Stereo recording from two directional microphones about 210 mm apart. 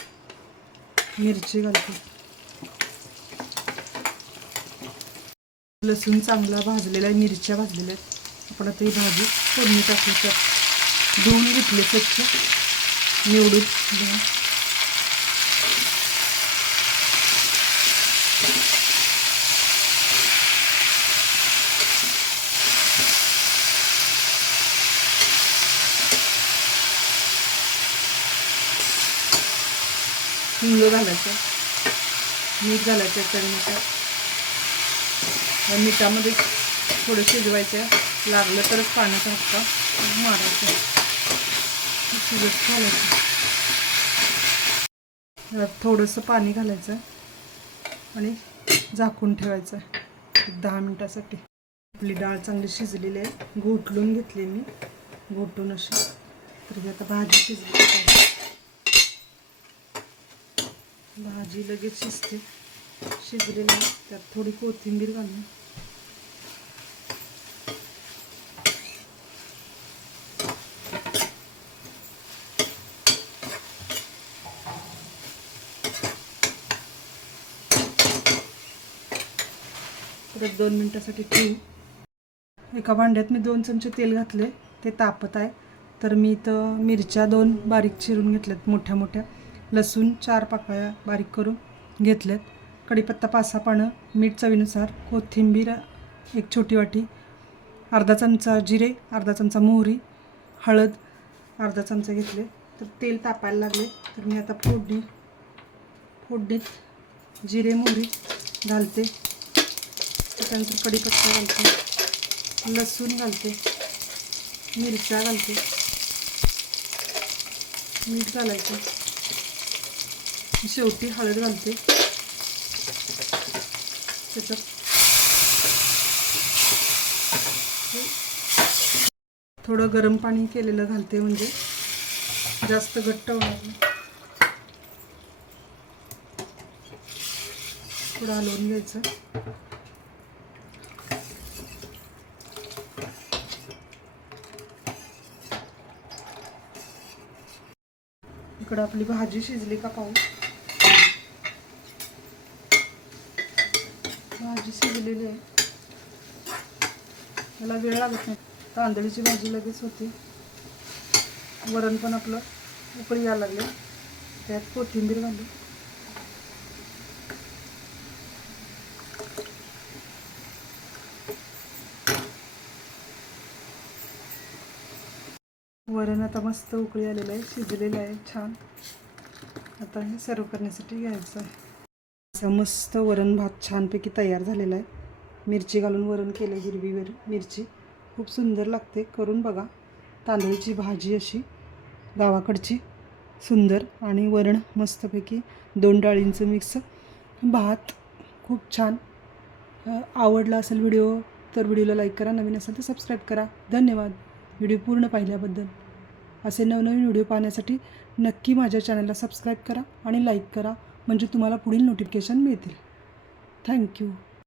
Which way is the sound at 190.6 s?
25° right (ahead or behind).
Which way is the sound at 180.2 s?
5° left (ahead or behind).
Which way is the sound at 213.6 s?
30° right (ahead or behind).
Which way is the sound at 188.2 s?
25° right (ahead or behind).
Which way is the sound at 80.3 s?
25° right (ahead or behind).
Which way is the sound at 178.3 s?
5° left (ahead or behind).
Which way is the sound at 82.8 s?
60° right (ahead or behind).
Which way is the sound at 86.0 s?
55° right (ahead or behind).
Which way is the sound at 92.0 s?
55° right (ahead or behind).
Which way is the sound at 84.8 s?
55° right (ahead or behind).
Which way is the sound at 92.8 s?
55° right (ahead or behind).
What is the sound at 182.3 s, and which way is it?
Speech, 40° right (ahead or behind).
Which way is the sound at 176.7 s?
5° left (ahead or behind).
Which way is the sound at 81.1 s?
50° right (ahead or behind).